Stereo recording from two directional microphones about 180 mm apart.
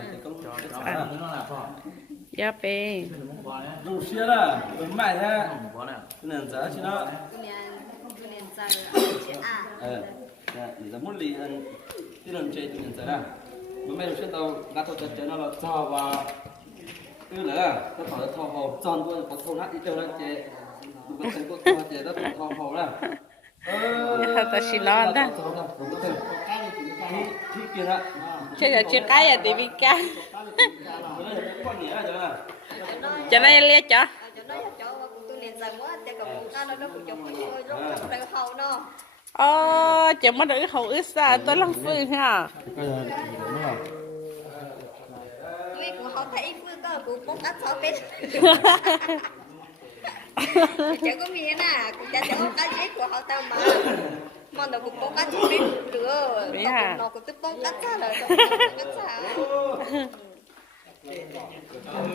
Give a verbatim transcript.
Dạ bê. Đủ xe là, mình mãi thế. Nên giá chứ nó. Nên giá à. Ờ. Dạ, muốn lì ăn tí lần chơi nên giá ra. Mình mới được xuyên tàu gắt tàu chơi nó là cho vào. Cứ là nó phải thò hồ tròn thôi, có thâu nát đi đâu đó chơi. Đúng cái chân của thò chơi đó thò hồ đó. Ờ. Ta xí lon đó. Chơi giờ chưa cái à thì bị cá. Cho nó liệt cho. Ồ, chẳng mất được hậu ướt xa tới lăng phương ha. Tôi cũng không thấy phương cơ cũng bốc ắt sáu bên. Chẳng có miếng à, cũng chẳng có cái chết của họ tao mà. Mà nó cũng bốc ắt sáu bên được. Nó cũng tức bốc ắt ra rồi, nó cũng bốc ắt ra.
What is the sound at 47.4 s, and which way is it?
Speech, 65° left (ahead or behind).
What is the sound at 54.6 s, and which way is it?
Speech, 60° left (ahead or behind).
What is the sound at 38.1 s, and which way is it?
Speech, 60° left (ahead or behind).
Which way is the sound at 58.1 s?
10° left (ahead or behind).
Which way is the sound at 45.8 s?
50° left (ahead or behind).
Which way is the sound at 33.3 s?
30° left (ahead or behind).